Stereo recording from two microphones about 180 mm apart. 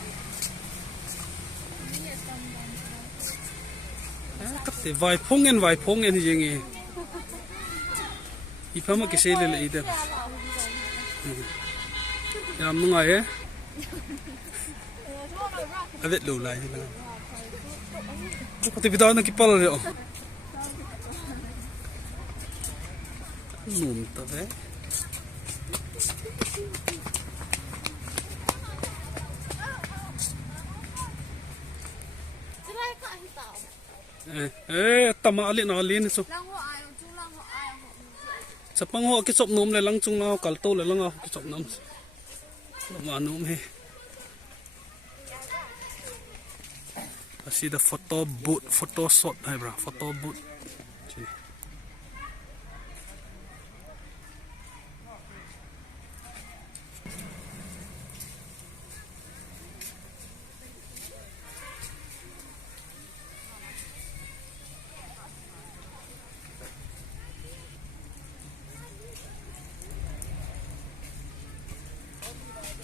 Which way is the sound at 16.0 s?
Centre (ahead or behind).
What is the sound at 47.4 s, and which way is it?
Speech, centre (ahead or behind).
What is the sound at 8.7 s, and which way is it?
Speech, centre (ahead or behind).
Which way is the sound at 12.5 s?
10° right (ahead or behind).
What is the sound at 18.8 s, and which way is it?
A man's voice, centre (ahead or behind).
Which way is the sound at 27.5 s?
20° right (ahead or behind).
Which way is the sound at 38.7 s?
Centre (ahead or behind).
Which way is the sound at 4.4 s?
Centre (ahead or behind).